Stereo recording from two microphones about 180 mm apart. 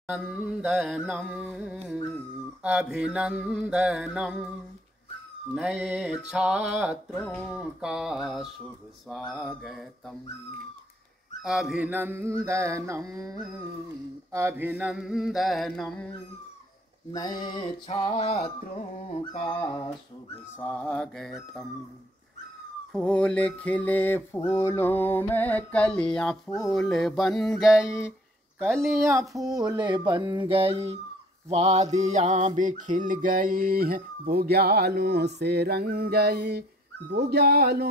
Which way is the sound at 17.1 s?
20° left (ahead or behind).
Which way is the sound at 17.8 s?
30° left (ahead or behind).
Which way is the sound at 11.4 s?
Centre (ahead or behind).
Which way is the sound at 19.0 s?
35° left (ahead or behind).